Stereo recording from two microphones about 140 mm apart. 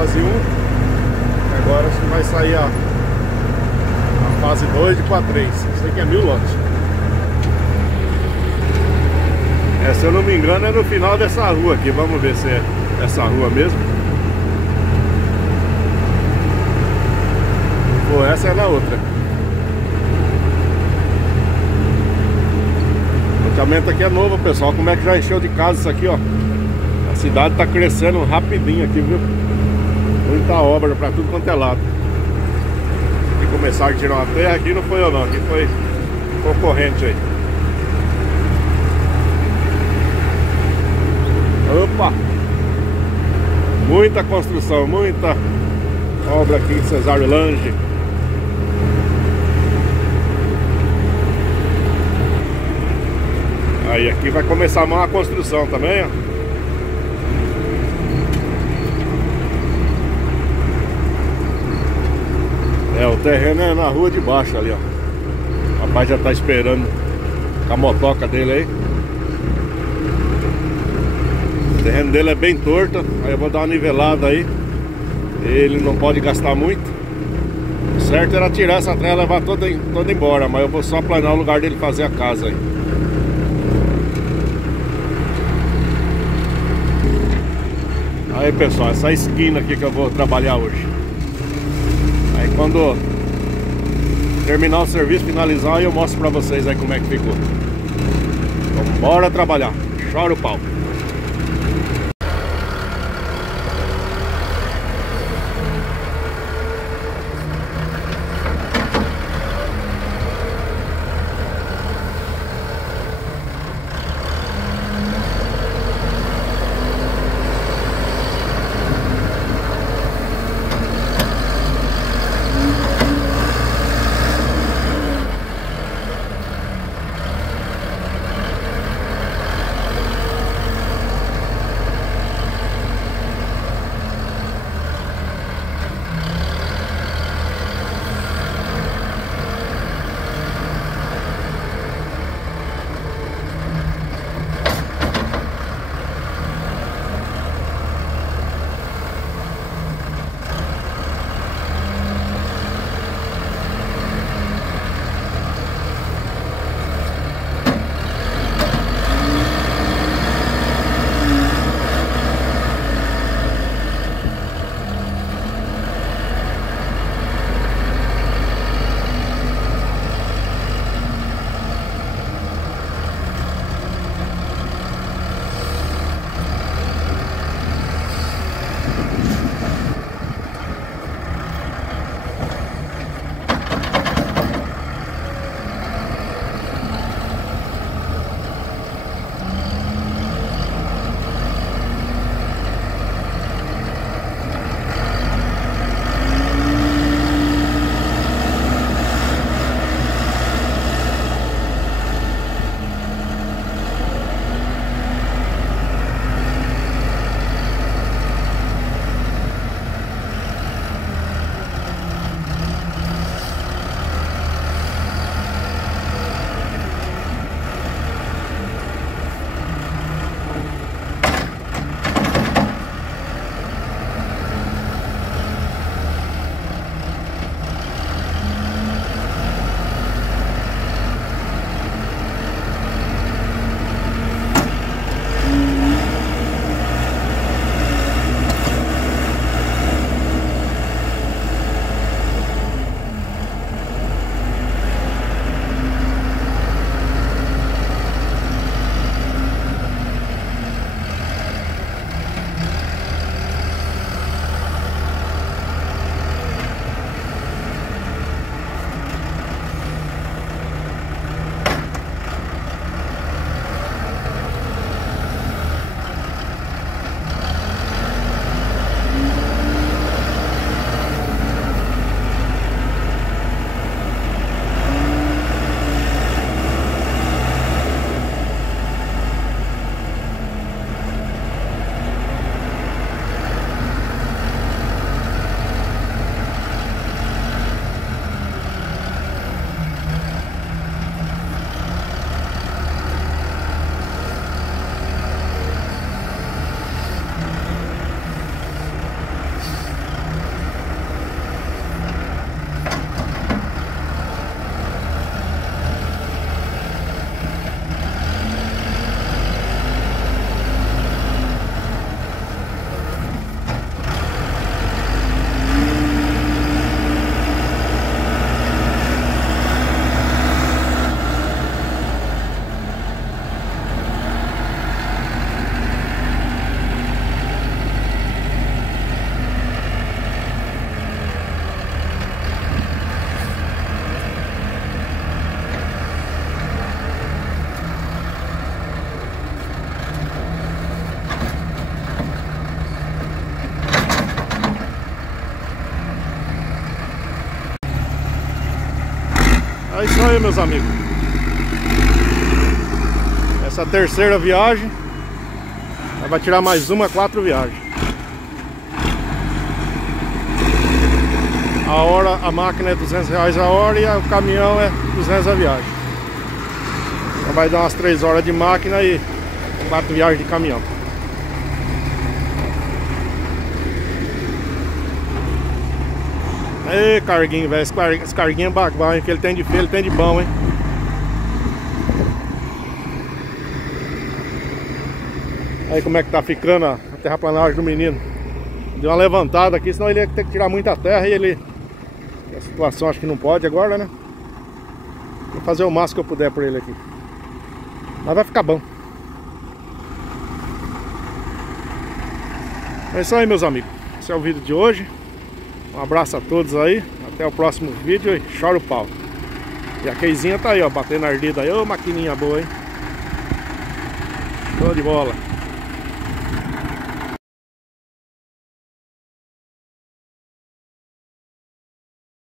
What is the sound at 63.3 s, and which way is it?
Speech, 20° right (ahead or behind).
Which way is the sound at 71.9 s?
5° right (ahead or behind).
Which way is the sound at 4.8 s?
25° right (ahead or behind).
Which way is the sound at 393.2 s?
15° right (ahead or behind).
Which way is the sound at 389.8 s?
15° left (ahead or behind).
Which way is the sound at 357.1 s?
10° left (ahead or behind).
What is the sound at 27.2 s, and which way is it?
Speech, 5° right (ahead or behind).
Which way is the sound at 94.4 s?
15° right (ahead or behind).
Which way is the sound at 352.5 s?
15° right (ahead or behind).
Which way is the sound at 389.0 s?
Centre (ahead or behind).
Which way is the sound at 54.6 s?
15° right (ahead or behind).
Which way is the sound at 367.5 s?
5° left (ahead or behind).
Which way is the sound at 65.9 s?
15° right (ahead or behind).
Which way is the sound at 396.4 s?
20° right (ahead or behind).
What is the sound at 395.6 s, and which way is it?
Speech, centre (ahead or behind).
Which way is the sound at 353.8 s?
Centre (ahead or behind).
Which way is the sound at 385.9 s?
15° left (ahead or behind).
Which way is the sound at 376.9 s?
Centre (ahead or behind).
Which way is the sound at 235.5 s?
15° left (ahead or behind).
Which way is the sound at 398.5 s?
5° left (ahead or behind).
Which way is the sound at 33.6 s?
25° right (ahead or behind).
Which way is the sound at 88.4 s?
10° right (ahead or behind).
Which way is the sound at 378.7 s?
15° left (ahead or behind).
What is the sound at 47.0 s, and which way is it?
Speech, 10° left (ahead or behind).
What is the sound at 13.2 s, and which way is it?
Speech, 15° right (ahead or behind).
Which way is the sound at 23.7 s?
30° right (ahead or behind).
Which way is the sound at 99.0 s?
15° right (ahead or behind).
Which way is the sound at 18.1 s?
25° right (ahead or behind).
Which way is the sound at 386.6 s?
10° right (ahead or behind).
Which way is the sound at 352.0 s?
Centre (ahead or behind).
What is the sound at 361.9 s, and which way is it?
Speech, 5° right (ahead or behind).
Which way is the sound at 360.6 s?
20° left (ahead or behind).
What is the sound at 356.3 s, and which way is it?
Speech, 10° right (ahead or behind).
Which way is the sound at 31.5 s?
10° right (ahead or behind).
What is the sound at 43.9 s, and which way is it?
Speech, 10° right (ahead or behind).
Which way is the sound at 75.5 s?
Centre (ahead or behind).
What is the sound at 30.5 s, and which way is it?
Speech, 15° left (ahead or behind).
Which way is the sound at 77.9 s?
Centre (ahead or behind).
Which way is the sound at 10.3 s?
20° right (ahead or behind).